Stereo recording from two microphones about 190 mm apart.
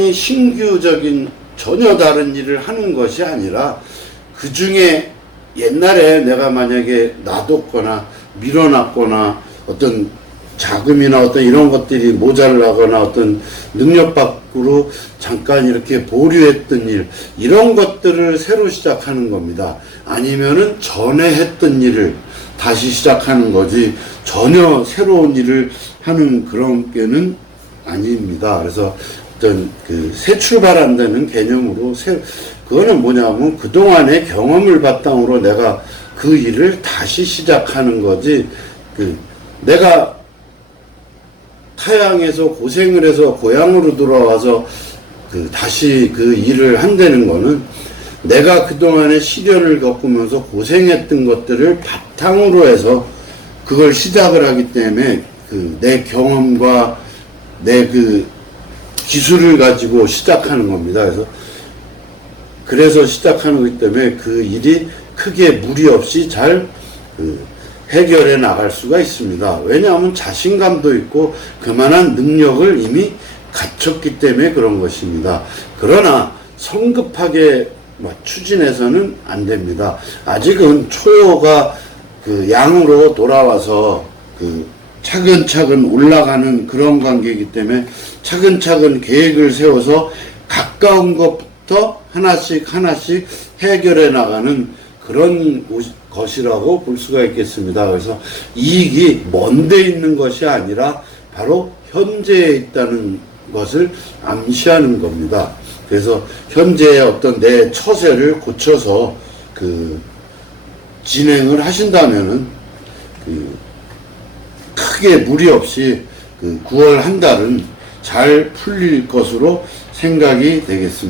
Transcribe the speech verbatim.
신규적인 전혀 다른 일을 하는 것이 아니라 그 중에 옛날에 내가 만약에 놔뒀거나 밀어놨거나 어떤 자금이나 어떤 이런 것들이 모자라거나 어떤 능력 밖으로 잠깐 이렇게 보류했던 일, 이런 것들을 새로 시작하는 겁니다. 아니면은 전에 했던 일을 다시 시작하는 거지 전혀 새로운 일을 하는 그런 게는 아닙니다. 그래서 어떤 그 새 출발한다는 개념으로 새, 그거는 뭐냐면 그동안의 경험을 바탕으로 내가 그 일을 다시 시작하는 거지, 그 내가 타양에서 고생을 해서 고향으로 돌아와서 그 다시 그 일을 한다는 거는 내가 그동안에 시련을 겪으면서 고생했던 것들을 바탕으로 해서 그걸 시작을 하기 때문에 그 내 경험과 내 그 기술을 가지고 시작하는 겁니다. 그래서 그래서 시작하는 거기 때문에 그 일이 크게 무리 없이 잘 그 해결해 나갈 수가 있습니다. 왜냐하면 자신감도 있고 그만한 능력을 이미 갖췄기 때문에 그런 것입니다. 그러나 성급하게 추진해서는 안 됩니다. 아직은 초요가 그 양으로 돌아와서 그 차근차근 올라가는 그런 관계이기 때문에 차근차근 계획을 세워서 가까운 것부터 하나씩 하나씩 해결해 나가는 그런 것이라고 볼 수가 있겠습니다. 그래서 이익이 먼데 있는 것이 아니라 바로 현재에 있다는 것을 암시하는 겁니다. 그래서 현재의 어떤 내 처세를 고쳐서 그 진행을 하신다면은 그 크게 무리 없이 그 구월 한 달은 잘 풀릴 것으로 생각이 되겠습니다.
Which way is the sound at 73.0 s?
60° right (ahead or behind).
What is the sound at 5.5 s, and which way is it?
Speech, 60° right (ahead or behind).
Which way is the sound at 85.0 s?
60° right (ahead or behind).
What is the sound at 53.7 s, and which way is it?
Speech, 55° right (ahead or behind).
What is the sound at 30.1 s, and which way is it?
Speech, 60° right (ahead or behind).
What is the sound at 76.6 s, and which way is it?
Speech, 60° right (ahead or behind).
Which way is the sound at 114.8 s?
60° right (ahead or behind).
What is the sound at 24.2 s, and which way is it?
Speech, 60° right (ahead or behind).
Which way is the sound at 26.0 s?
60° right (ahead or behind).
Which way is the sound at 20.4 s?
60° right (ahead or behind).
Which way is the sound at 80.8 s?
60° right (ahead or behind).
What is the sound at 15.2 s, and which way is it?
Speech, 60° right (ahead or behind).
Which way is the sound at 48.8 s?
60° right (ahead or behind).